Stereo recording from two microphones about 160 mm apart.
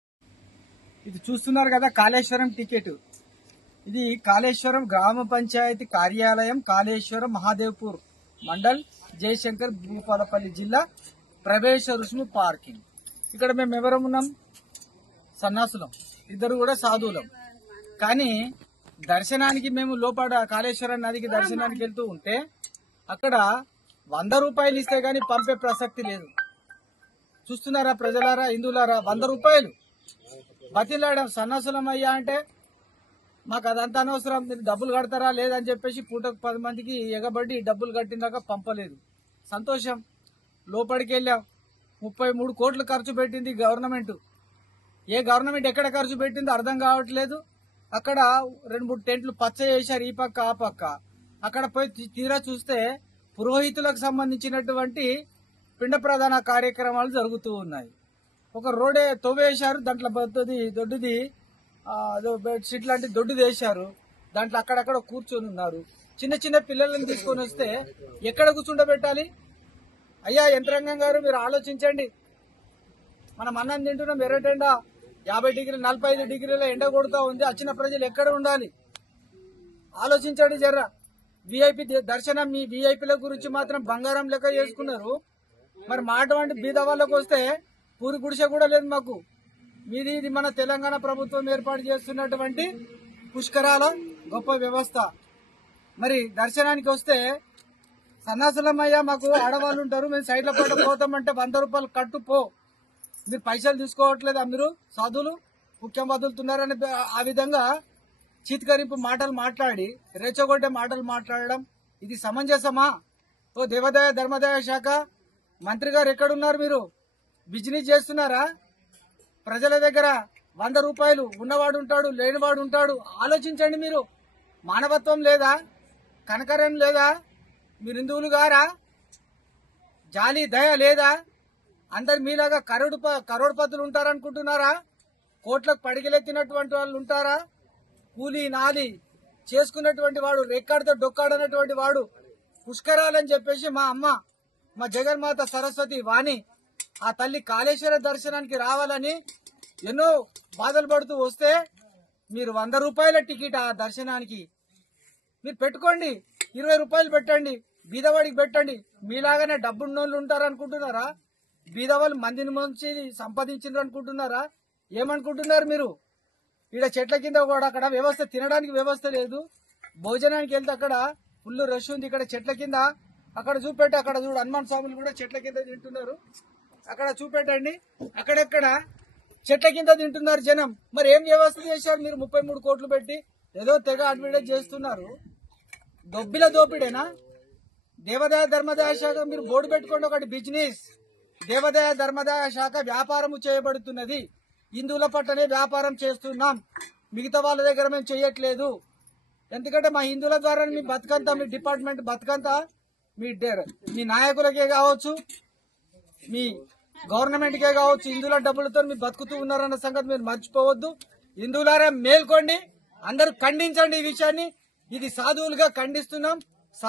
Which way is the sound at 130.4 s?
20° left (ahead or behind).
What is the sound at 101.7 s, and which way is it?
A man's voice, 15° left (ahead or behind).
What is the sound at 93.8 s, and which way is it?
Speech, 20° left (ahead or behind).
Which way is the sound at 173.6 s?
20° left (ahead or behind).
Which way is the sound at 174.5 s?
55° left (ahead or behind).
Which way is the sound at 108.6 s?
20° left (ahead or behind).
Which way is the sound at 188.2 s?
20° left (ahead or behind).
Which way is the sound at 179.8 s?
15° left (ahead or behind).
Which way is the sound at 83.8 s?
Centre (ahead or behind).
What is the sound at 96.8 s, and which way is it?
A man's voice, 20° left (ahead or behind).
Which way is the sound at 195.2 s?
20° left (ahead or behind).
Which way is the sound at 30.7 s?
10° left (ahead or behind).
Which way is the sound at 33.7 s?
15° left (ahead or behind).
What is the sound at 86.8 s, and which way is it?
A man's voice, 15° left (ahead or behind).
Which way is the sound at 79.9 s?
20° left (ahead or behind).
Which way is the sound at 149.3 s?
50° left (ahead or behind).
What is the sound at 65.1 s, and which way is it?
Speech, 20° left (ahead or behind).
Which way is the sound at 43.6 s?
5° left (ahead or behind).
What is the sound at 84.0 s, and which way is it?
Speech, 15° left (ahead or behind).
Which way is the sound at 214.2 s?
15° left (ahead or behind).